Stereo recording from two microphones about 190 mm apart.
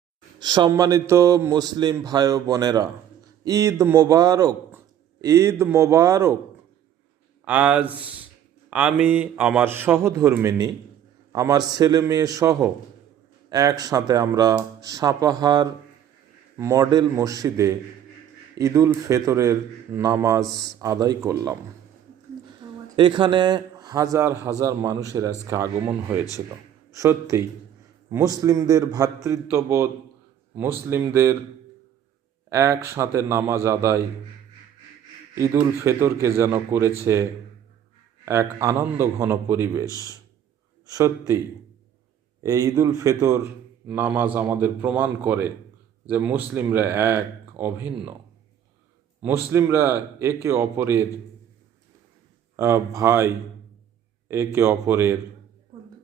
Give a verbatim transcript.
সম্মানিত মুসলিম ভাই ও বোনেরা, ঈদ মোবারক, ঈদ মোবারক। আজ আমি আমার সহধর্মিনী, আমার ছেলে মেয়ে সহ একসাথে আমরা সাপাহার মডেল মসজিদে ঈদুল ফিতরের নামাজ আদায় করলাম। এখানে হাজার হাজার মানুষের আজকে আগমন হয়েছিল। সত্যি মুসলিমদের ভ্রাতৃত্ববোধ, মুসলিমদের একসাথে নামাজ আদায় ঈদুল ফিতরকে যেন করেছে এক আনন্দ ঘন পরিবেশ। সত্যি এই ঈদুল ফিতর নামাজ আমাদের প্রমাণ করে যে মুসলিমরা এক, অভিন্ন। মুসলিমরা একে অপরের ভাই, একে অপরের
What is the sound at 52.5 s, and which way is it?
Speech, 15° right (ahead or behind).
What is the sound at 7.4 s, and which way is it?
A man's voice, 10° right (ahead or behind).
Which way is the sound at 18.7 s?
15° right (ahead or behind).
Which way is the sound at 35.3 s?
15° right (ahead or behind).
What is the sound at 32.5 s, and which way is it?
A man's voice, 15° right (ahead or behind).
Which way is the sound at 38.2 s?
15° right (ahead or behind).